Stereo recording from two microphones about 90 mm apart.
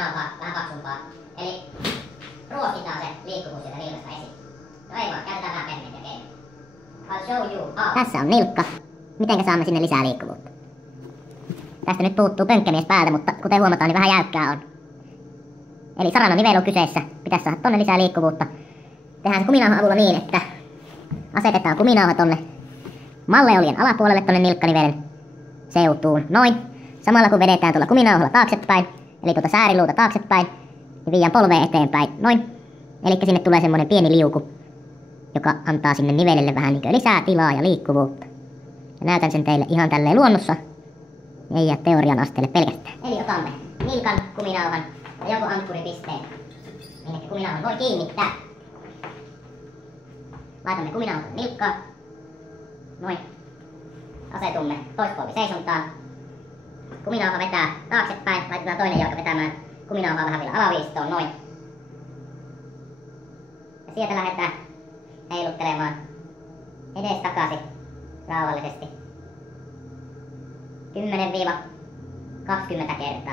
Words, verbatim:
vähän, vähän paksumpaa. Eli ruoskitaan se liikkuvuus sieltä nilkasta esiin. No ei vaan, käytetään vähän pehmeitä keinoja. I'll show you how. Tässä on nilkka. Mitenkä saamme sinne lisää liikkuvuutta? Tästä nyt puuttuu pönkkämies päältä, mutta kuten huomataan, niin vähän jäykkää on. Eli sarana nivelu on kyseessä. Pitäisi saada tonne lisää liikkuvuutta. Tehdään se kuminauhan avulla niin, että asetetaan kuminauha tonne malleolien alapuolelle tonne nilkkanivelen seutuun. Noin. Samalla kun vedetään tuolla kuminauhalla taaksepäin, eli tuota sääriluuta taaksepäin, niin viedään polvea eteenpäin. Noin. Eli sinne tulee semmonen pieni liuku, joka antaa sinne nivelelle vähän niin lisää tilaa ja liikkuvuutta. Ja näytän sen teille ihan tälleen luonnossa. Ei jää teorian asteelle pelkästään. Eli otamme nilkan, kuminauhan ja joku ankkuripisteen, minne kuminauhan voi kiinnittää. Laitamme kuminauhan nilkkaan. Noin. Asetumme toispolvi seisontaan. Kuminauha vetää taaksepäin. Laitetaan toinen jalka vetämään kuminauhaa vähän vielä alaviistoon. Noin. Ja sieltä lähdetään heiluttelemaan edes takaisin rauhallisesti. kymmenen kaksikymmentä kertaa.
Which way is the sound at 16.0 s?
15° right (ahead or behind).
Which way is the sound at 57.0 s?
5° right (ahead or behind).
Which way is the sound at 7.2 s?
5° left (ahead or behind).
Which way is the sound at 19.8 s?
25° right (ahead or behind).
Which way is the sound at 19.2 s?
5° right (ahead or behind).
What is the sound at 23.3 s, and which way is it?
A woman's voice, 10° right (ahead or behind).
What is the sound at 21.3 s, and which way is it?
A woman's voice, 5° left (ahead or behind).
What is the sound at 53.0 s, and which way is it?
Speech, 10° right (ahead or behind).